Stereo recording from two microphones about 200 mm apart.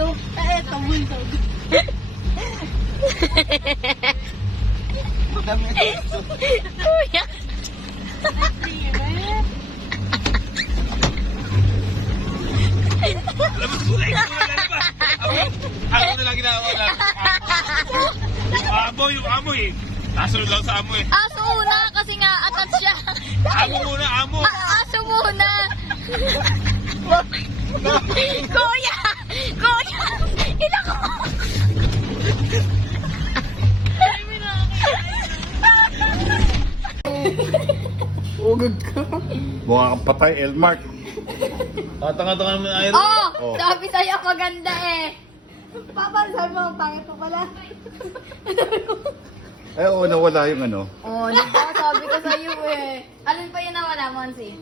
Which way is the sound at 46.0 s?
20° right (ahead or behind).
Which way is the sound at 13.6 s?
Centre (ahead or behind).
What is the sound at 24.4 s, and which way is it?
Speech, 15° right (ahead or behind).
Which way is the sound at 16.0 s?
5° right (ahead or behind).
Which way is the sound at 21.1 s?
20° right (ahead or behind).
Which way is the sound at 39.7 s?
20° right (ahead or behind).